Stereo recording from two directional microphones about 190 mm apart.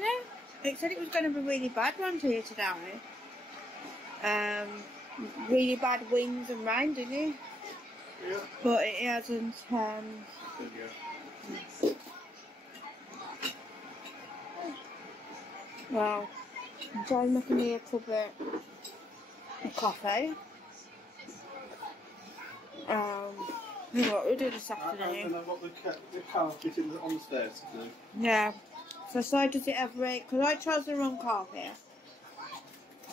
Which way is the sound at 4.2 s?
Centre (ahead or behind).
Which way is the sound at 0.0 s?
5° left (ahead or behind).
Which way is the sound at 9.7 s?
15° right (ahead or behind).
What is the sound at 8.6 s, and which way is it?
Speech, 5° right (ahead or behind).